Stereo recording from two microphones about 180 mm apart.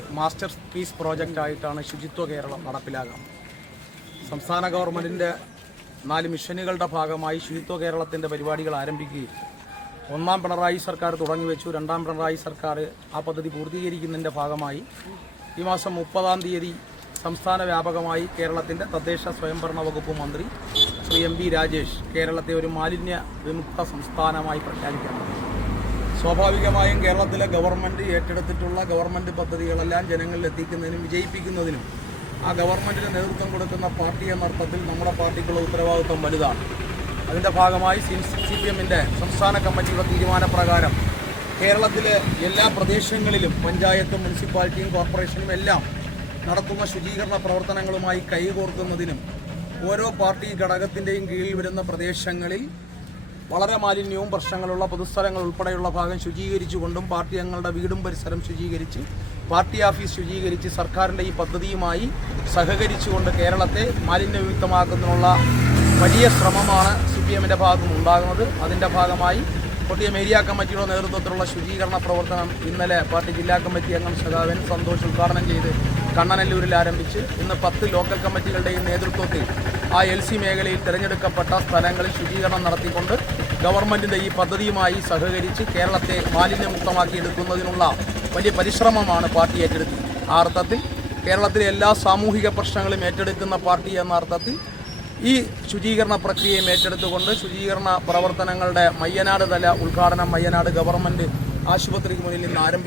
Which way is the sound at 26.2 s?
30° right (ahead or behind).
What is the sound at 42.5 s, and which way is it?
Speech, 30° left (ahead or behind).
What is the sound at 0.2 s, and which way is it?
Speech, centre (ahead or behind).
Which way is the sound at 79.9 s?
Centre (ahead or behind).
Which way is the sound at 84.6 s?
5° left (ahead or behind).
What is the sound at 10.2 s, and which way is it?
Speech, 10° right (ahead or behind).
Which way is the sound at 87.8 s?
5° left (ahead or behind).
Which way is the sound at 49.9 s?
75° left (ahead or behind).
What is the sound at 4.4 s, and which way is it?
Speech, centre (ahead or behind).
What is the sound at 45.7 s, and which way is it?
Speech, 70° left (ahead or behind).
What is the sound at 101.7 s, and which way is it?
Speech, 35° left (ahead or behind).